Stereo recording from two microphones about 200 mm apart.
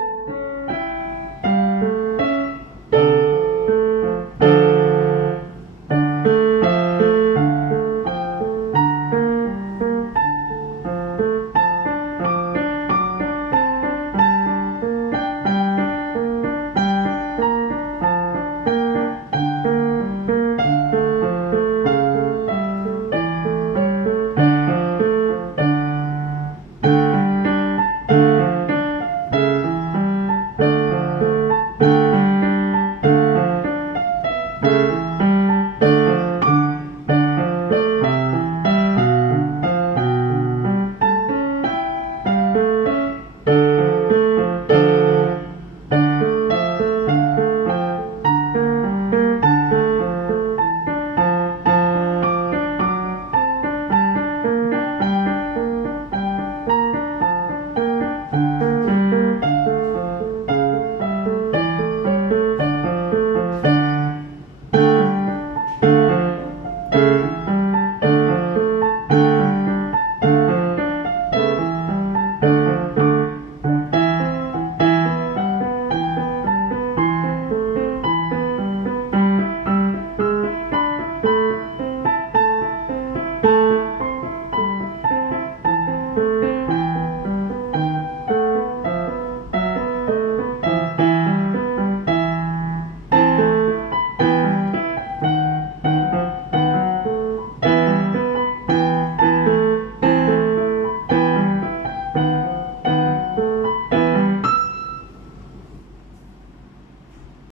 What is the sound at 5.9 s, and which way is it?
Music, 40° right (ahead or behind).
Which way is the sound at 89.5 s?
40° right (ahead or behind).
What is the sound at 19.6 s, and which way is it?
Music, 40° right (ahead or behind).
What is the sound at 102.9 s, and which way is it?
Music, 35° right (ahead or behind).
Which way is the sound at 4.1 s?
45° right (ahead or behind).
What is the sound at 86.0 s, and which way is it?
Music, 40° right (ahead or behind).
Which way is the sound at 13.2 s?
45° right (ahead or behind).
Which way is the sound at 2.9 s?
45° right (ahead or behind).